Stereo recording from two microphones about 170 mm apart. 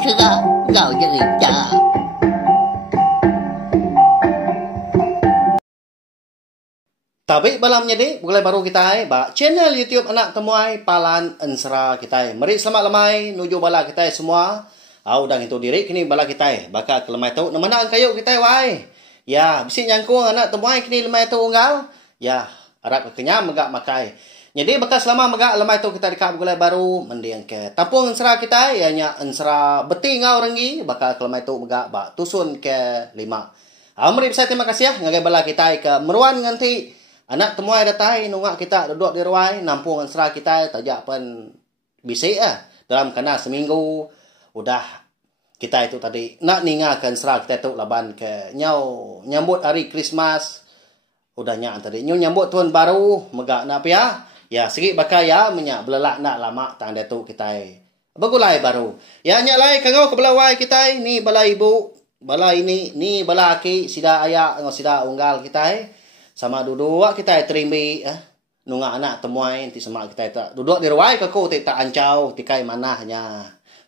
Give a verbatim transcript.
车绕着人家。Tapi malamnya ni, mulai baru kita ba channel YouTube anak temuai palan ensera kita. Mari selamat lemai nuju bala kita semua. Au dang itu diri kini bala kita bakal kelemai tu mana kayu kita wai. Ya, bisi nyangkung anak temuai kini lemai tu unggal. Ya, harap kenyam megak makai. Jadi bakal selama megak lemai tu kita dekat mulai baru mendiang ke. Tampung ensera kita ianya ensera beti ngau renggi bakal kelemai tu megak ba tusun ke lima. Amri saya terima kasih ya ngagai bala kita ke meruan nganti anak temuai datai nungak kita duduk di ruai nampung ensera kita tajak pen bisik ah dalam kena seminggu udah kita itu tadi nak ningakan ensera kita tu laban ke nyau nyambut hari Christmas udahnya tadi nyau nyambut tahun baru megak nak pia ya sikit bakal ya menyak belelak nak lama tang dia tu kita begulai baru ya nyak lai kangau ke belawai kita ni bala ibu bala ini ni bala aki sida ayak ngau sida unggal kita sama duduk kita terimi eh nungak anak temuai nanti sama kita tak duduk di ruai ke ko tak ancau tikai manahnya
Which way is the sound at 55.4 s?
25° right (ahead or behind).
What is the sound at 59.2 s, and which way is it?
Speech, 40° right (ahead or behind).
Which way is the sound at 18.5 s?
35° right (ahead or behind).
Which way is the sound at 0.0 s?
30° right (ahead or behind).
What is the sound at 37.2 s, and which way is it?
Speech, 30° right (ahead or behind).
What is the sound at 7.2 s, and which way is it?
Speech, 30° right (ahead or behind).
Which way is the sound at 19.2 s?
35° right (ahead or behind).